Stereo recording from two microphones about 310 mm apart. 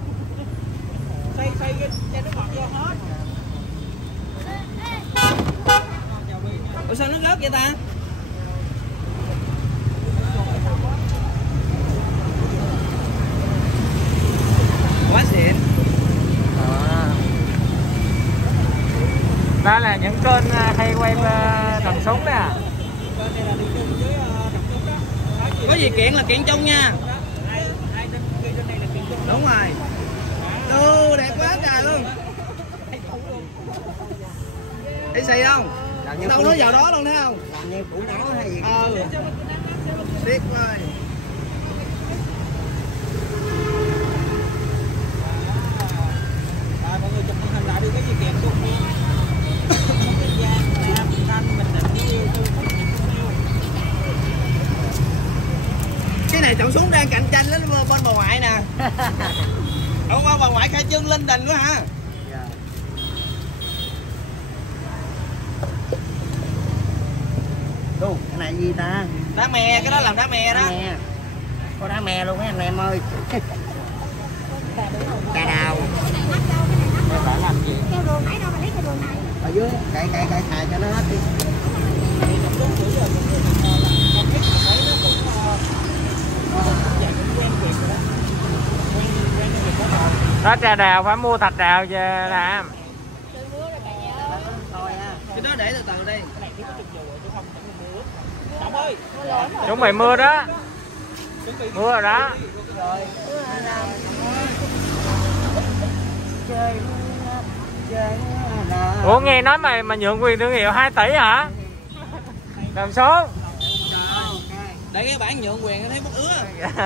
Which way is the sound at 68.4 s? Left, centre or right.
Centre.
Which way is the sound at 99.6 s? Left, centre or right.
Centre.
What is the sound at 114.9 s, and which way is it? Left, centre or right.
Speech, left.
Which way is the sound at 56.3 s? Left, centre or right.
Left.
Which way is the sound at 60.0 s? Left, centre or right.
Left.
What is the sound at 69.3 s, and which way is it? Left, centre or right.
Vehicle, centre.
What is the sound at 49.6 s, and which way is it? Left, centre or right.
Vehicle, centre.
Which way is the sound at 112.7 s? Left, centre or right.
Centre.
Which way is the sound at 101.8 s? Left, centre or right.
Centre.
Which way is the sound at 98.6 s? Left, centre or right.
Right.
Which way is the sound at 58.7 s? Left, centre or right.
Centre.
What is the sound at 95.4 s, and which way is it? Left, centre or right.
Speech, left.